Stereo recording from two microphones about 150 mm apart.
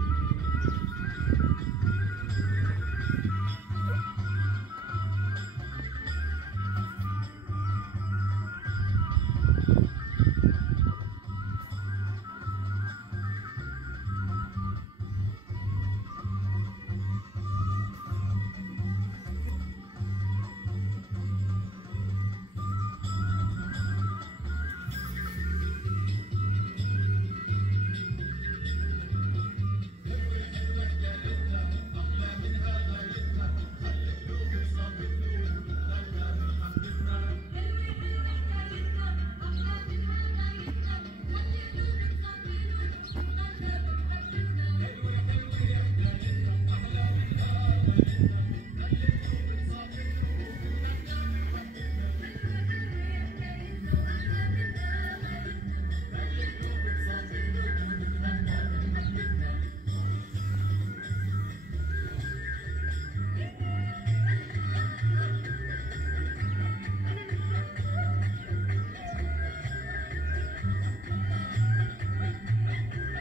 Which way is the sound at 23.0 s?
35° right (ahead or behind).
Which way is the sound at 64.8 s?
60° right (ahead or behind).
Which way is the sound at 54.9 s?
65° right (ahead or behind).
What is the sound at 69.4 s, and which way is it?
Music, 65° right (ahead or behind).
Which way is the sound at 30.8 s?
40° right (ahead or behind).